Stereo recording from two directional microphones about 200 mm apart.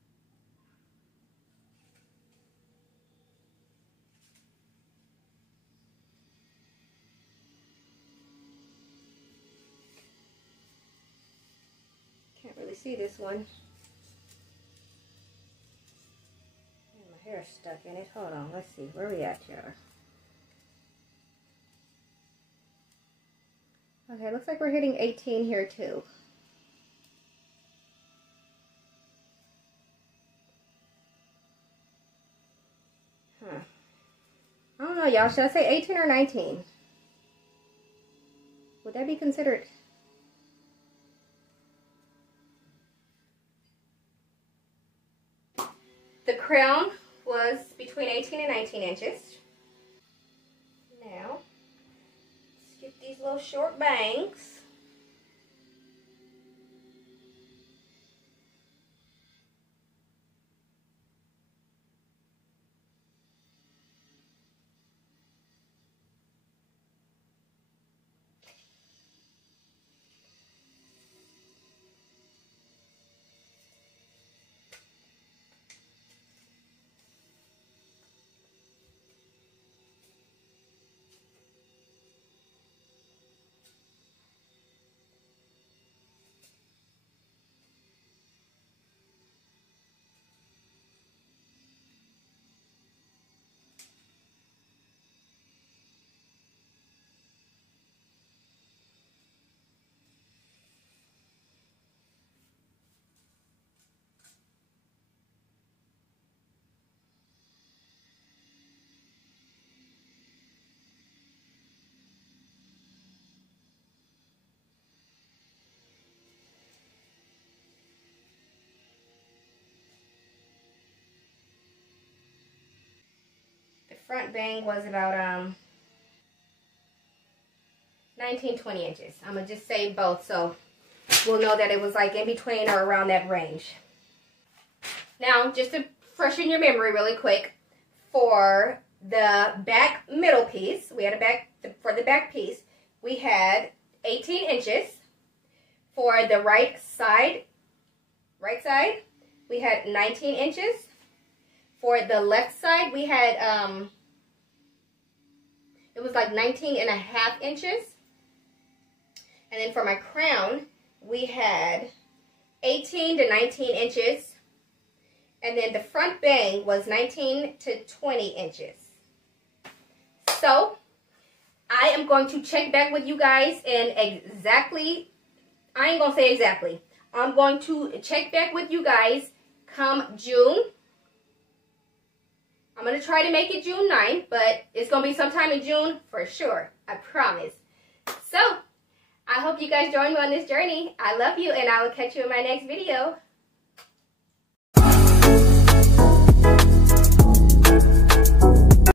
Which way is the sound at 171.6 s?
5° right (ahead or behind).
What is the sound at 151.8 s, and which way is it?
A woman's voice, centre (ahead or behind).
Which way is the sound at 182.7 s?
5° right (ahead or behind).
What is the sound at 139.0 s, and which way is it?
A woman's voice, 5° right (ahead or behind).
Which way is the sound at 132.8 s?
Centre (ahead or behind).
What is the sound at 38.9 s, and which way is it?
A woman's voice, 20° right (ahead or behind).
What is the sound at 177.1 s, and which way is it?
A woman's voice, 5° right (ahead or behind).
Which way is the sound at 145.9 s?
Centre (ahead or behind).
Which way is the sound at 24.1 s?
20° right (ahead or behind).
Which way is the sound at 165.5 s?
5° right (ahead or behind).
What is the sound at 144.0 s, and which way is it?
A woman's voice, 5° right (ahead or behind).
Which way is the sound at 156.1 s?
5° right (ahead or behind).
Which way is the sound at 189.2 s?
5° right (ahead or behind).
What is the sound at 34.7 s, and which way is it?
A woman's voice, 15° right (ahead or behind).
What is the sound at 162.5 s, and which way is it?
A woman's voice, centre (ahead or behind).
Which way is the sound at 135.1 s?
Centre (ahead or behind).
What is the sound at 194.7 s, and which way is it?
Music, centre (ahead or behind).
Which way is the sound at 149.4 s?
5° right (ahead or behind).